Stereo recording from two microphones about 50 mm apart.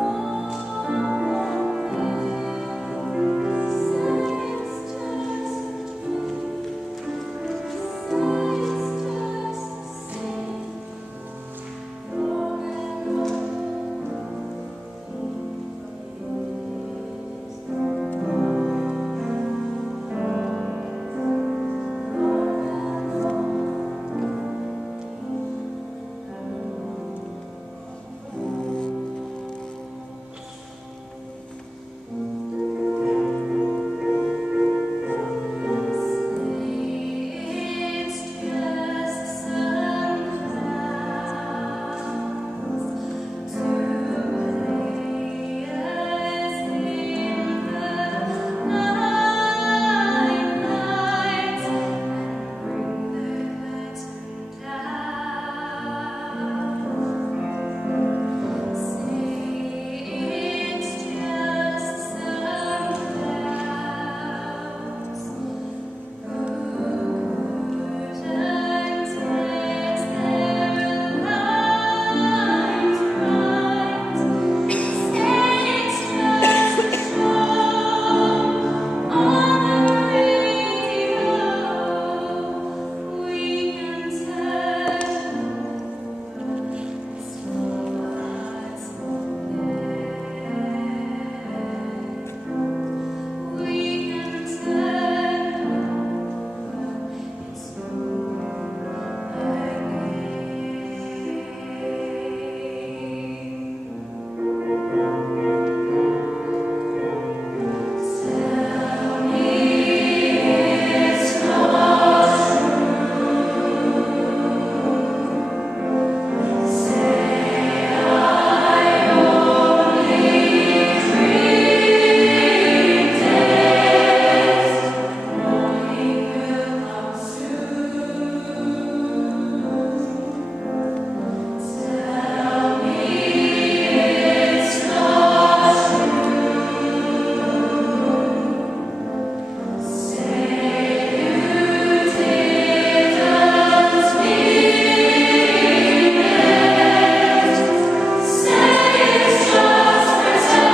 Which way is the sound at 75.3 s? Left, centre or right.
Centre.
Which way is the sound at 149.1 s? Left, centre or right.
Centre.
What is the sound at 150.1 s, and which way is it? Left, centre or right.
Choir, centre.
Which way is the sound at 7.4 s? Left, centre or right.
Centre.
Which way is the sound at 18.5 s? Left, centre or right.
Centre.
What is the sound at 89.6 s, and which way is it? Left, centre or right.
Music, centre.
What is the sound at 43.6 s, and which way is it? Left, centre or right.
Music, centre.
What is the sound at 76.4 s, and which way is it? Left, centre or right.
Music, left.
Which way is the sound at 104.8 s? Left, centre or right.
Centre.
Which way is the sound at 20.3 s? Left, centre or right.
Centre.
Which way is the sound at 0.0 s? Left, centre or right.
Centre.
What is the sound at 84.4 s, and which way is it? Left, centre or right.
Music, centre.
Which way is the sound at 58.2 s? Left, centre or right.
Centre.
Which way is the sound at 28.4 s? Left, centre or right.
Centre.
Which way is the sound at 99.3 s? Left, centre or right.
Centre.